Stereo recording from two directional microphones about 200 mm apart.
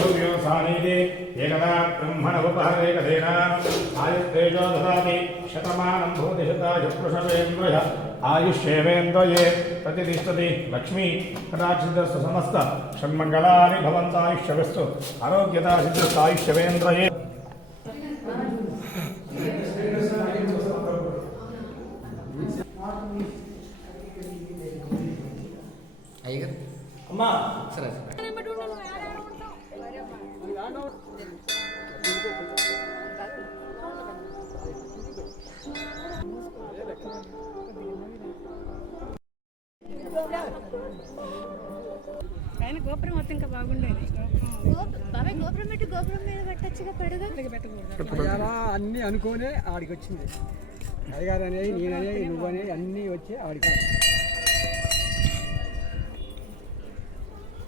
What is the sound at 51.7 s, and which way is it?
Speech, 55° left (ahead or behind).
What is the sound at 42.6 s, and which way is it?
Speech, 35° left (ahead or behind).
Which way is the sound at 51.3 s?
35° left (ahead or behind).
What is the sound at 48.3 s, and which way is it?
Speech, 60° left (ahead or behind).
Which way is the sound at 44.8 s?
25° left (ahead or behind).